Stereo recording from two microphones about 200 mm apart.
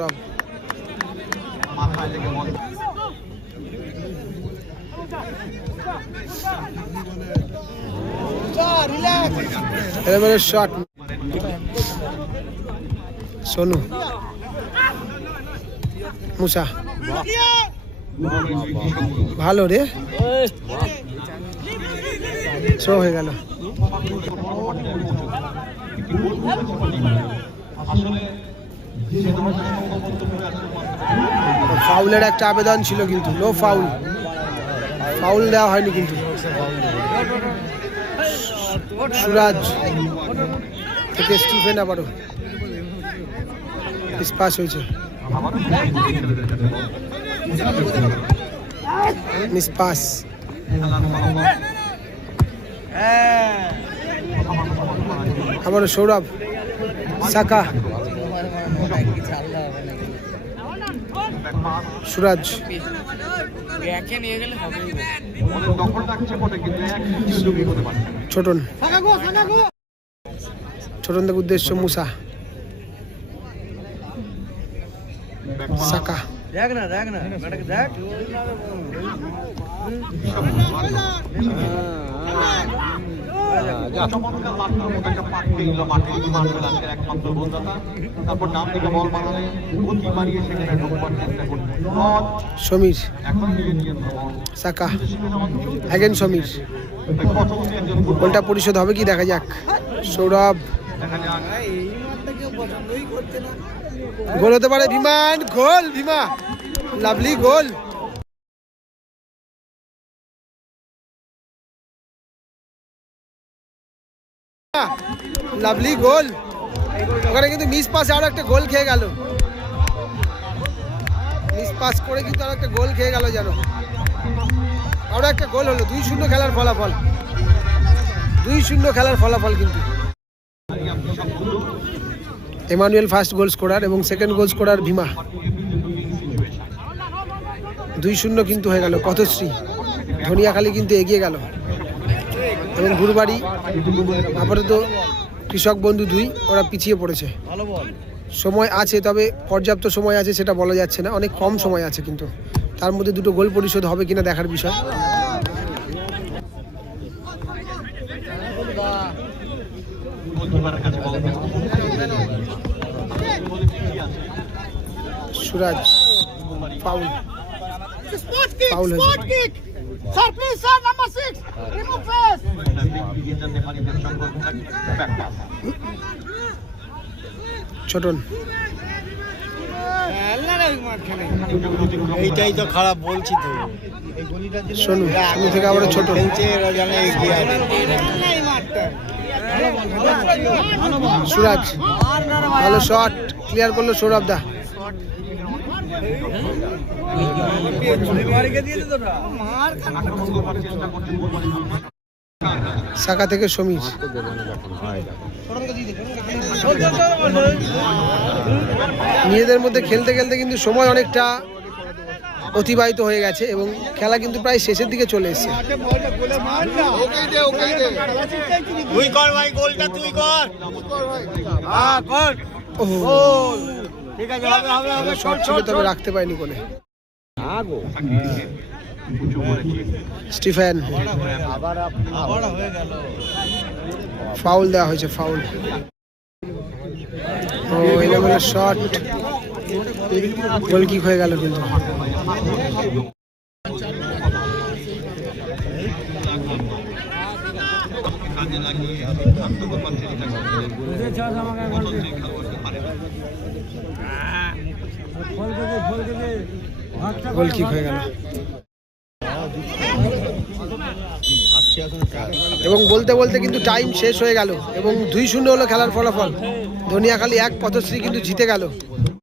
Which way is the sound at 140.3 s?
5° right (ahead or behind).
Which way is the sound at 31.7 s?
Centre (ahead or behind).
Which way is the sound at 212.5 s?
Centre (ahead or behind).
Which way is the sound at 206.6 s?
45° right (ahead or behind).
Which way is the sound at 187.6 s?
35° right (ahead or behind).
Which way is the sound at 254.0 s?
50° right (ahead or behind).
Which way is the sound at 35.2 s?
Centre (ahead or behind).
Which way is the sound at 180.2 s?
30° right (ahead or behind).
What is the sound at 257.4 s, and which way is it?
Speech, centre (ahead or behind).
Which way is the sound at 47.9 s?
60° left (ahead or behind).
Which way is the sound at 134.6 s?
Centre (ahead or behind).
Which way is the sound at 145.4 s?
Centre (ahead or behind).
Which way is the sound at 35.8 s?
40° left (ahead or behind).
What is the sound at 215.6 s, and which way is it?
Speech, 30° right (ahead or behind).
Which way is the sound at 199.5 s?
30° right (ahead or behind).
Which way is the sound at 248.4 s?
60° left (ahead or behind).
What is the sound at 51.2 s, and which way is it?
Speech, 60° left (ahead or behind).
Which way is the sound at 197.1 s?
25° right (ahead or behind).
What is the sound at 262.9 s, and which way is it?
Speech, centre (ahead or behind).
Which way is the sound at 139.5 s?
60° left (ahead or behind).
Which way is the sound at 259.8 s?
45° left (ahead or behind).